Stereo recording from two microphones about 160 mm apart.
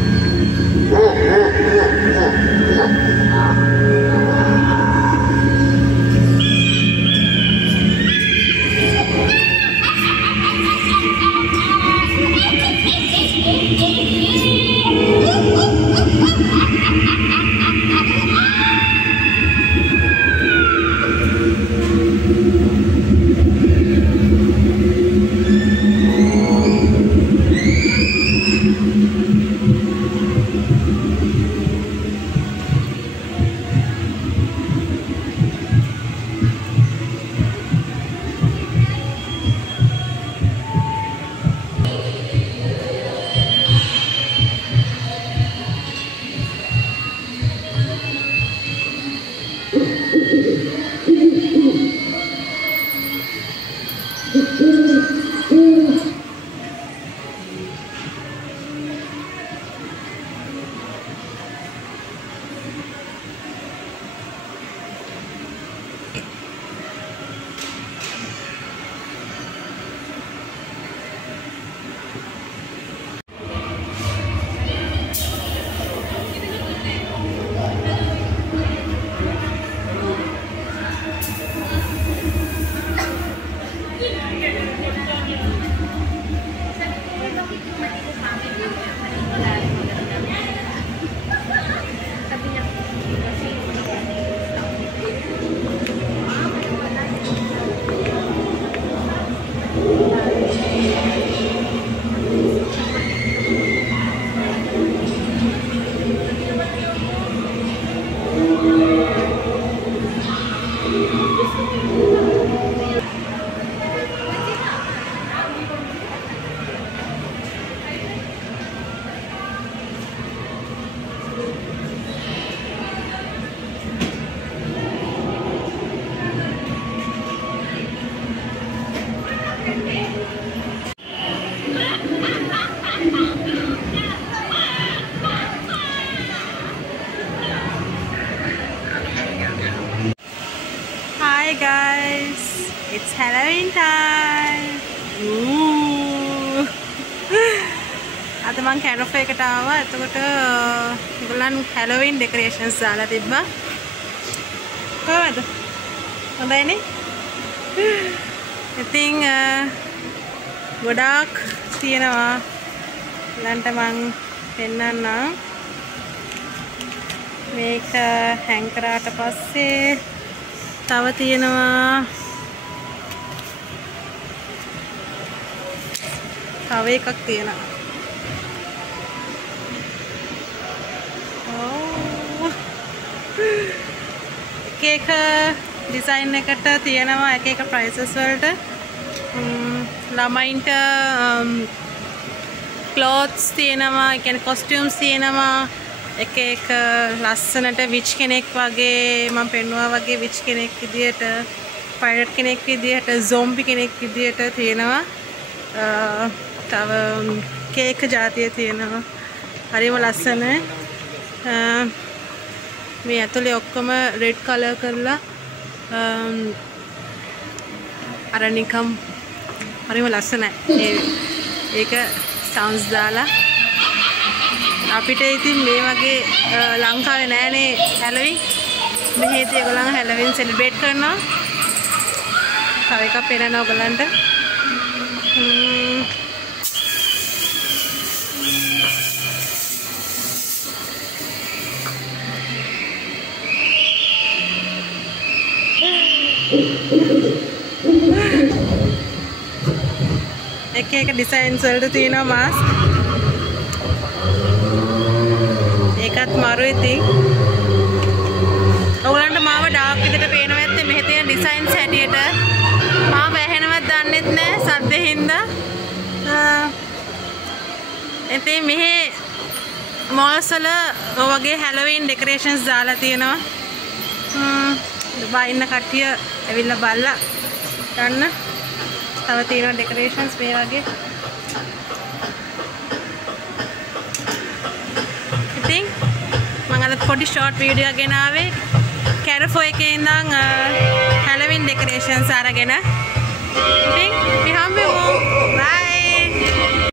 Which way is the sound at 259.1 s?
Centre (ahead or behind).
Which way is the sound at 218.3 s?
5° left (ahead or behind).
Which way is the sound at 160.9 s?
5° left (ahead or behind).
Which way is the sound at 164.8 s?
10° left (ahead or behind).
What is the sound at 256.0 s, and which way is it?
Speech, centre (ahead or behind).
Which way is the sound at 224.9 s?
5° left (ahead or behind).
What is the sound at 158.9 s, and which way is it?
Speech, 5° left (ahead or behind).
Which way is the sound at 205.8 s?
Centre (ahead or behind).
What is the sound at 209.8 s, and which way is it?
Speech, 10° left (ahead or behind).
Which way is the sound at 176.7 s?
5° right (ahead or behind).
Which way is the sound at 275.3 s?
Centre (ahead or behind).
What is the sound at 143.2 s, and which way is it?
Speech, centre (ahead or behind).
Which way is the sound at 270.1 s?
5° left (ahead or behind).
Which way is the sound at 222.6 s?
5° right (ahead or behind).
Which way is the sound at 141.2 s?
Centre (ahead or behind).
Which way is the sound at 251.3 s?
10° left (ahead or behind).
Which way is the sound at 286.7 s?
Centre (ahead or behind).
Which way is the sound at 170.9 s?
5° left (ahead or behind).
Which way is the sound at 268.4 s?
5° left (ahead or behind).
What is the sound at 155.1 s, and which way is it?
Speech, 5° right (ahead or behind).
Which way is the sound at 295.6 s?
Centre (ahead or behind).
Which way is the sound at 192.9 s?
Centre (ahead or behind).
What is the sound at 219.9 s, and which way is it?
Speech, centre (ahead or behind).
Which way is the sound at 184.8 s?
5° left (ahead or behind).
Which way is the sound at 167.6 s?
10° left (ahead or behind).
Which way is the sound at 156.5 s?
5° right (ahead or behind).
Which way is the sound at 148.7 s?
5° right (ahead or behind).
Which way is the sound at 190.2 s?
5° left (ahead or behind).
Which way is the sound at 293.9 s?
Centre (ahead or behind).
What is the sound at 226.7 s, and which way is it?
Speech, centre (ahead or behind).